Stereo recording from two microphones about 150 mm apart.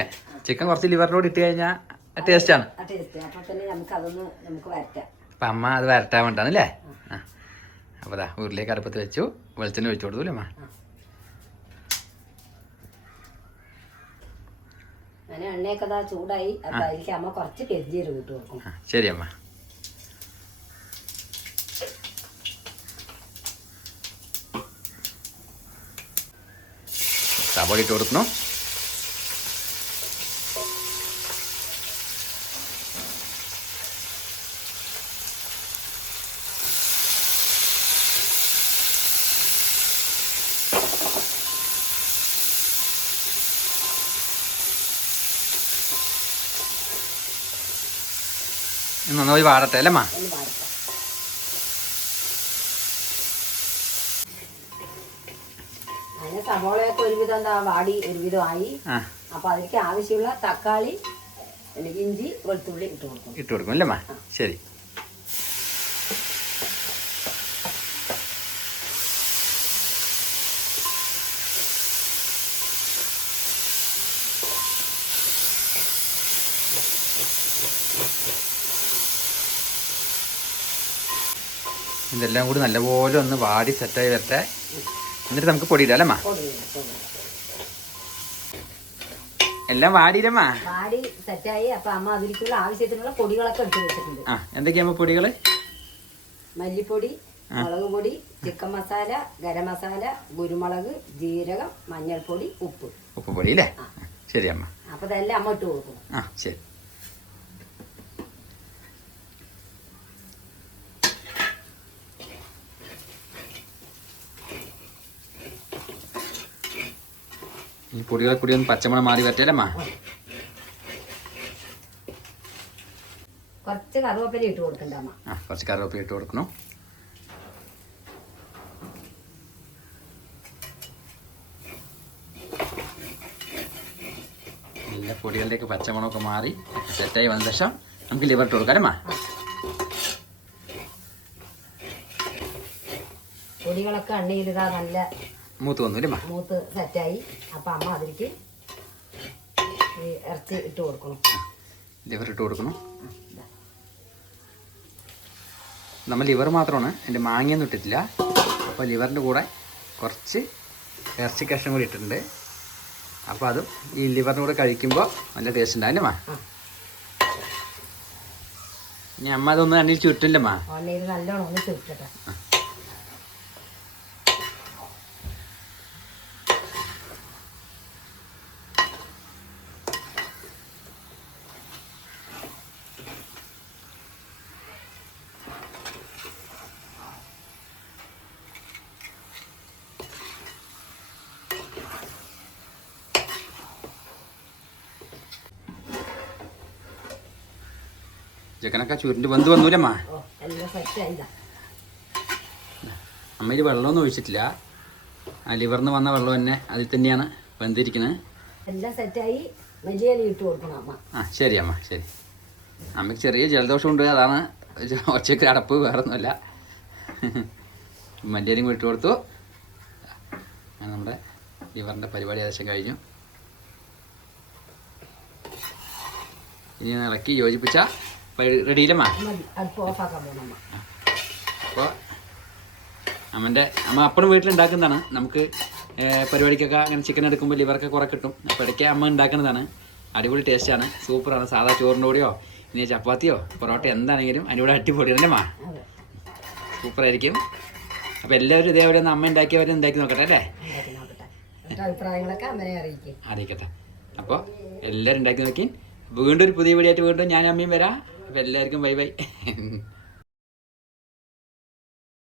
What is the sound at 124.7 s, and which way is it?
Speech, 25° right (ahead or behind).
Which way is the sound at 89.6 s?
20° right (ahead or behind).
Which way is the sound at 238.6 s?
40° right (ahead or behind).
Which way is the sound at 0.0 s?
10° right (ahead or behind).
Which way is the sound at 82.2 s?
10° right (ahead or behind).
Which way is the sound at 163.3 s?
15° right (ahead or behind).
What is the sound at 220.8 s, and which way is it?
Speech, 30° right (ahead or behind).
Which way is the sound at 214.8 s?
30° right (ahead or behind).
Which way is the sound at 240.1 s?
40° right (ahead or behind).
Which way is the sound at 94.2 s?
30° right (ahead or behind).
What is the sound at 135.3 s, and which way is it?
Speech, 30° right (ahead or behind).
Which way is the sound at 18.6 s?
10° right (ahead or behind).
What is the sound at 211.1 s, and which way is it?
Speech, 25° right (ahead or behind).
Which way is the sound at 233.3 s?
40° right (ahead or behind).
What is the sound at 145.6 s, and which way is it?
Speech, 20° right (ahead or behind).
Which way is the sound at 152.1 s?
25° right (ahead or behind).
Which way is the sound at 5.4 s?
10° right (ahead or behind).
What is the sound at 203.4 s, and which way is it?
Speech, 30° right (ahead or behind).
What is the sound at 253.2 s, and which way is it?
Speech, 45° right (ahead or behind).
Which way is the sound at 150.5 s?
25° right (ahead or behind).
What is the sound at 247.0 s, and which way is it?
Speech, 45° right (ahead or behind).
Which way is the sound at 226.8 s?
30° right (ahead or behind).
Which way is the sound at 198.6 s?
25° right (ahead or behind).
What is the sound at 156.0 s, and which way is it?
Speech, 20° right (ahead or behind).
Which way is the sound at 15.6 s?
5° right (ahead or behind).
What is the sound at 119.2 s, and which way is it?
Speech, 30° right (ahead or behind).